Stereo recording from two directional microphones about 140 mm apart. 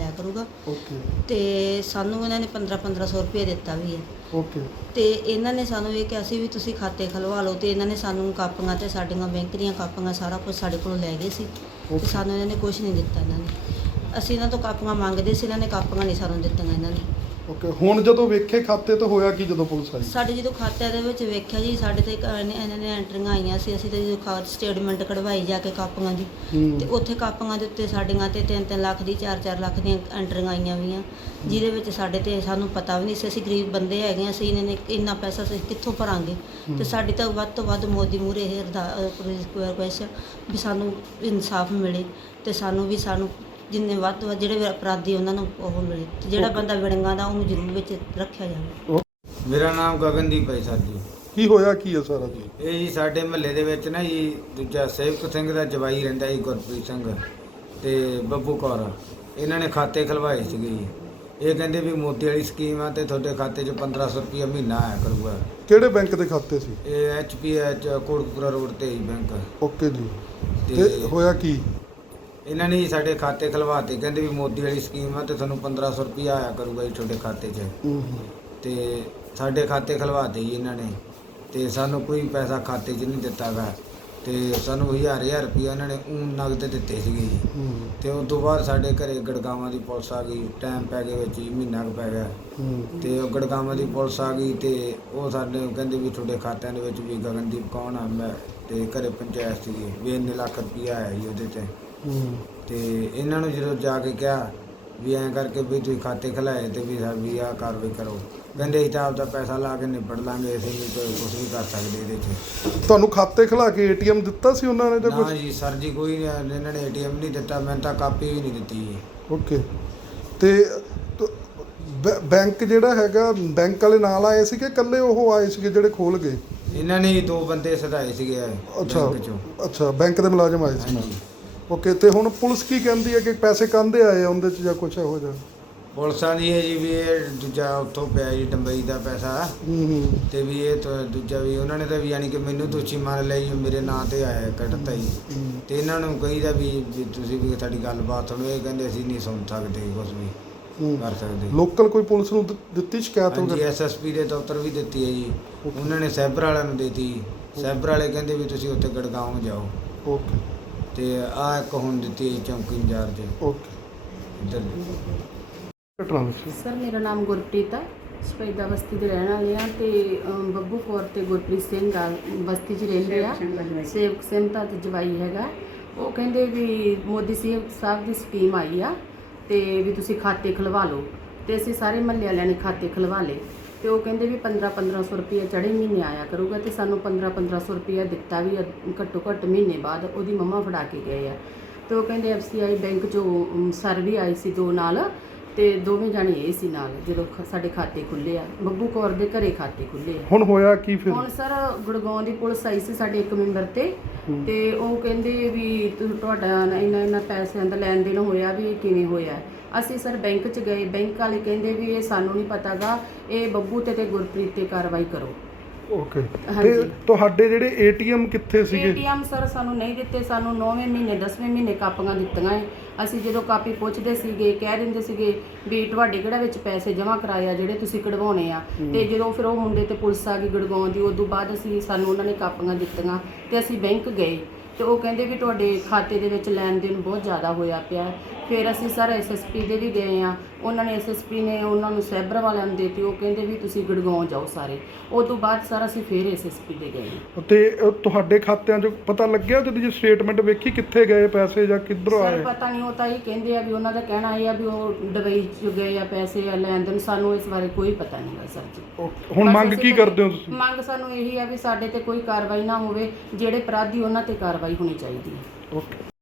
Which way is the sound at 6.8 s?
Centre (ahead or behind).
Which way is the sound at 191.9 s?
20° right (ahead or behind).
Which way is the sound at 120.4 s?
Centre (ahead or behind).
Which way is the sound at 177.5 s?
20° right (ahead or behind).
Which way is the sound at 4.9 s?
45° right (ahead or behind).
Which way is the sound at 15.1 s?
45° right (ahead or behind).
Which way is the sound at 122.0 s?
Centre (ahead or behind).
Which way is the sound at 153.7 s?
15° right (ahead or behind).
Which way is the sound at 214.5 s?
20° right (ahead or behind).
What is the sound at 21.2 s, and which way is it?
Speech, 50° right (ahead or behind).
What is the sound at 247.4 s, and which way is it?
A man's voice, 15° right (ahead or behind).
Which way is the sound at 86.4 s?
50° right (ahead or behind).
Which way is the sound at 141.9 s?
15° right (ahead or behind).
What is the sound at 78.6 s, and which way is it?
Speech, 50° right (ahead or behind).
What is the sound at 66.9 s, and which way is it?
Speech, 15° right (ahead or behind).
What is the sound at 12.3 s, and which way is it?
Speech, 45° right (ahead or behind).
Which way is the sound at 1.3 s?
50° right (ahead or behind).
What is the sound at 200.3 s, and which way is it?
A man's voice, 15° right (ahead or behind).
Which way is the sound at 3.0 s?
45° right (ahead or behind).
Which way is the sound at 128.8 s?
Centre (ahead or behind).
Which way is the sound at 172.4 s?
25° right (ahead or behind).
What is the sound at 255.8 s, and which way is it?
A man's voice, 20° right (ahead or behind).